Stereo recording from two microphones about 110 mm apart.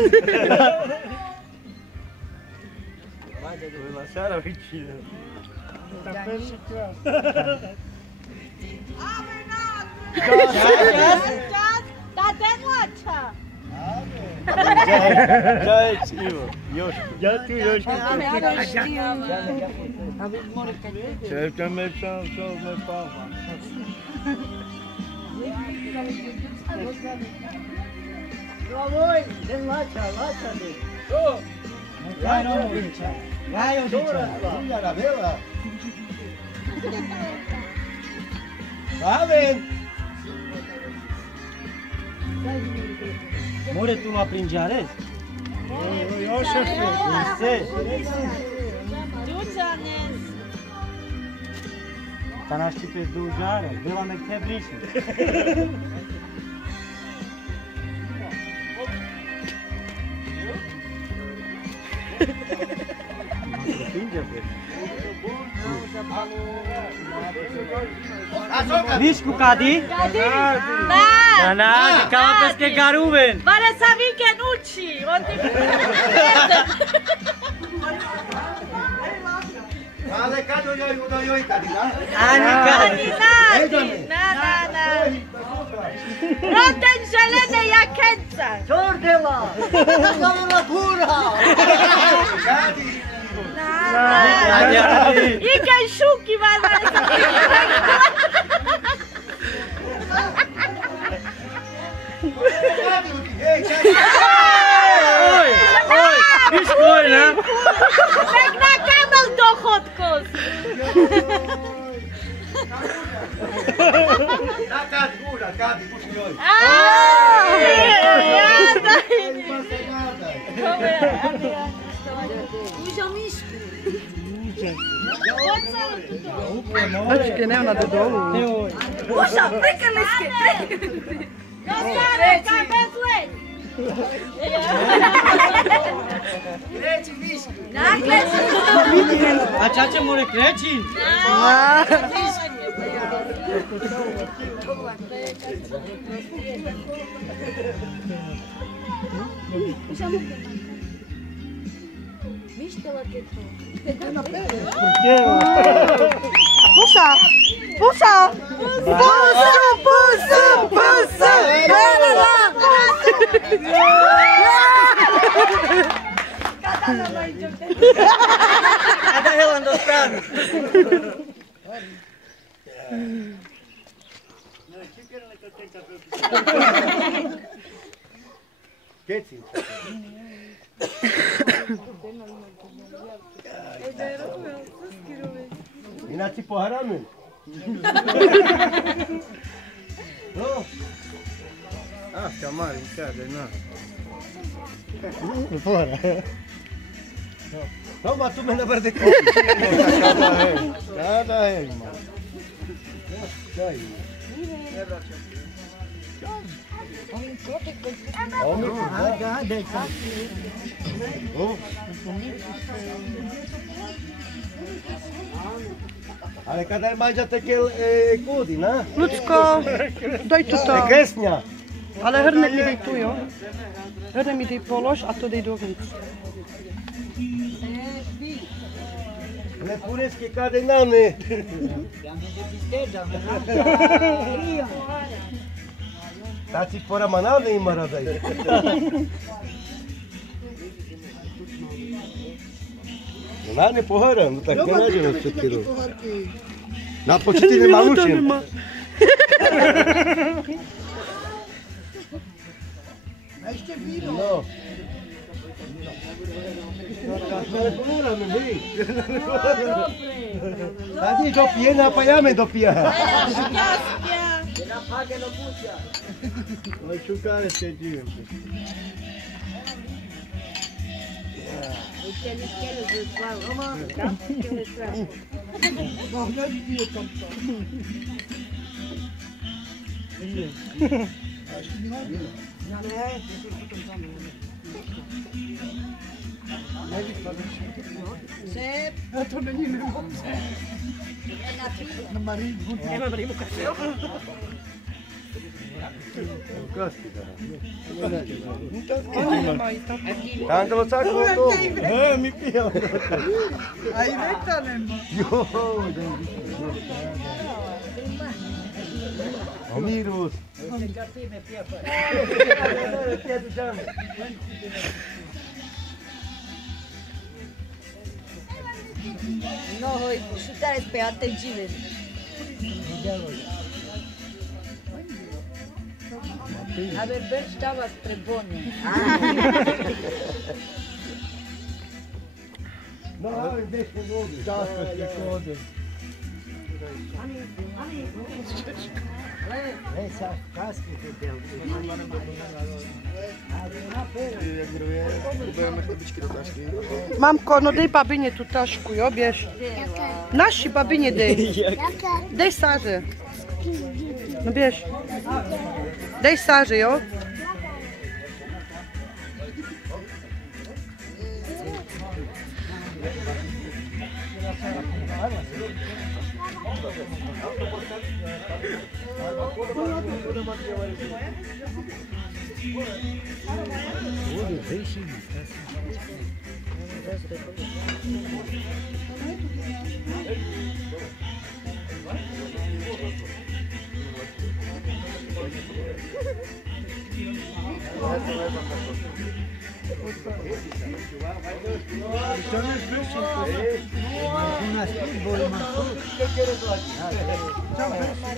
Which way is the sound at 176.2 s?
45° left (ahead or behind).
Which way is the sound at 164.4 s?
25° right (ahead or behind).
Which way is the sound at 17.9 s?
30° right (ahead or behind).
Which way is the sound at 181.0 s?
20° right (ahead or behind).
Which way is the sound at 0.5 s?
50° left (ahead or behind).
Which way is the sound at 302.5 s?
40° left (ahead or behind).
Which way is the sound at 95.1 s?
15° right (ahead or behind).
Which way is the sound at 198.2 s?
70° left (ahead or behind).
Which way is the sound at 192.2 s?
40° right (ahead or behind).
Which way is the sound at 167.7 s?
30° right (ahead or behind).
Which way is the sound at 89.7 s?
40° left (ahead or behind).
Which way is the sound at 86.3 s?
5° right (ahead or behind).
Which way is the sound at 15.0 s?
25° right (ahead or behind).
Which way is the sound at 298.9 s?
90° left.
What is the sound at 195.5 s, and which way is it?
A man's voice, 65° left (ahead or behind).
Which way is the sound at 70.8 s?
Centre (ahead or behind).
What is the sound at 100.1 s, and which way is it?
Music, 10° right (ahead or behind).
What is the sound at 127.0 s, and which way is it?
Speech, 20° right (ahead or behind).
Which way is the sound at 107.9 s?
10° right (ahead or behind).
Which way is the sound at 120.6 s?
15° right (ahead or behind).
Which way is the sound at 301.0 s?
30° left (ahead or behind).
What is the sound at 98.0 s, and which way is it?
Snicker, 5° right (ahead or behind).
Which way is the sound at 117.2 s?
20° right (ahead or behind).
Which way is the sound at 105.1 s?
70° right (ahead or behind).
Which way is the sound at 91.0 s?
55° left (ahead or behind).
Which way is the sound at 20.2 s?
50° left (ahead or behind).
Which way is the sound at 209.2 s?
30° left (ahead or behind).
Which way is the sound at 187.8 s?
50° left (ahead or behind).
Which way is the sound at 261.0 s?
65° left (ahead or behind).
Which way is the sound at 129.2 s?
20° right (ahead or behind).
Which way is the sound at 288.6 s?
45° left (ahead or behind).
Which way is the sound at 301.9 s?
90° left.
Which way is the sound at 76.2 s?
45° left (ahead or behind).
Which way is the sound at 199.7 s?
60° left (ahead or behind).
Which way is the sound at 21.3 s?
Centre (ahead or behind).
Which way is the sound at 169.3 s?
10° left (ahead or behind).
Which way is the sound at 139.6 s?
50° left (ahead or behind).